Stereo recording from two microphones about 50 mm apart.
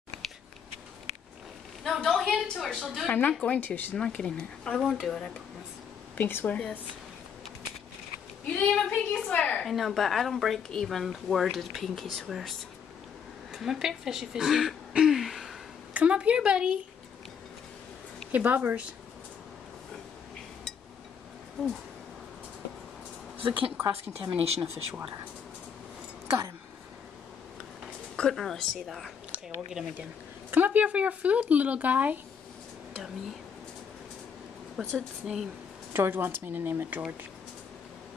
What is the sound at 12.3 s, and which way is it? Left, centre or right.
Speech, centre.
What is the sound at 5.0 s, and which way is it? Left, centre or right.
A woman's voice, centre.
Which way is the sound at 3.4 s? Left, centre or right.
Left.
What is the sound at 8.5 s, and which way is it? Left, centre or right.
A woman's voice, centre.